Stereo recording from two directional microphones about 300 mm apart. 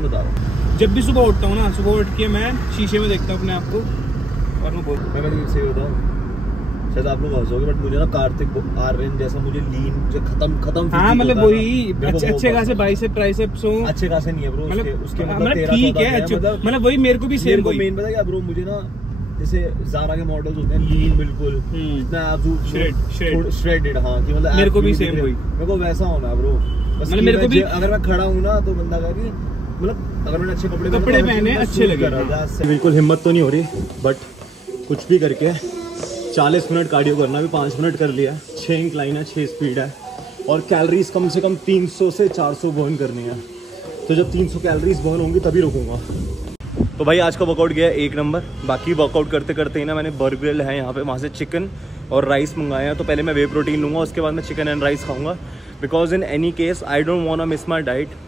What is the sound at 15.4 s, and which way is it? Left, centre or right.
A man's voice, centre.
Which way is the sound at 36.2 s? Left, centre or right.
Centre.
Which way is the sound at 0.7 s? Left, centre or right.
Centre.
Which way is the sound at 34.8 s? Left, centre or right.
Centre.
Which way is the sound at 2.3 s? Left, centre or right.
Centre.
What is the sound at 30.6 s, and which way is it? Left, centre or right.
Speech, centre.